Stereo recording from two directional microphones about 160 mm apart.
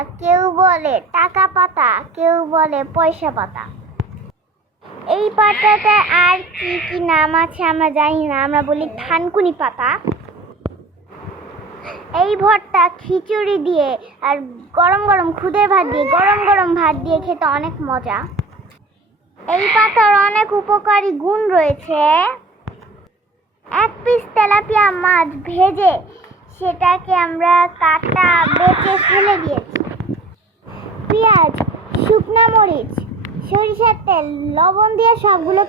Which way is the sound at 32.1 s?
35° right (ahead or behind).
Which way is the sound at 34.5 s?
35° right (ahead or behind).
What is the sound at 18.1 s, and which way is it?
A child's voice, 5° right (ahead or behind).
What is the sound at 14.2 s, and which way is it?
A woman's voice, 5° right (ahead or behind).